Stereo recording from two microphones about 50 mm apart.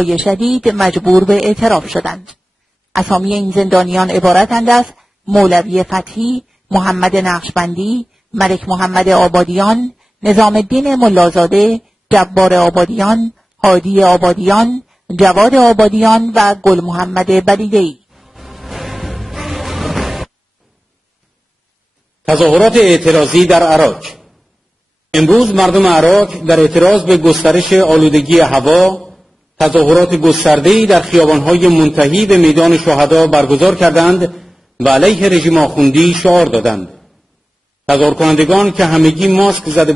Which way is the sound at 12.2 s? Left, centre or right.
Centre.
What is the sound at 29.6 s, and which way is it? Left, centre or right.
A man's voice, right.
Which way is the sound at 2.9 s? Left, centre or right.
Centre.